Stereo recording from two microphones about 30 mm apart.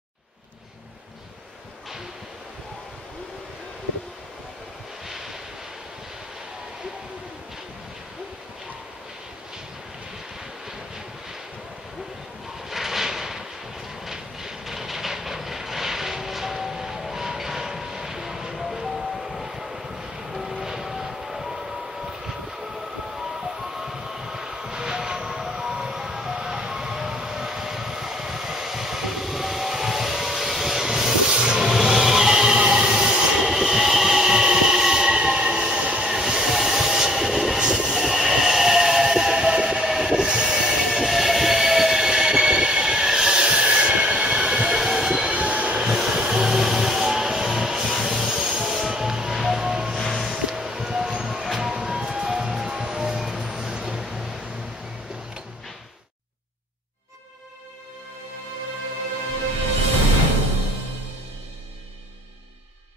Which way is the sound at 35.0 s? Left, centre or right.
Right.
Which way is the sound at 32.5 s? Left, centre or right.
Right.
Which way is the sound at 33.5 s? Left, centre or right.
Centre.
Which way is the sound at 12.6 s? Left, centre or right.
Centre.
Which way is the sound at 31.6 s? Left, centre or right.
Centre.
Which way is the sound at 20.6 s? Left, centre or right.
Centre.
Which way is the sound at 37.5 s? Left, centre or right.
Right.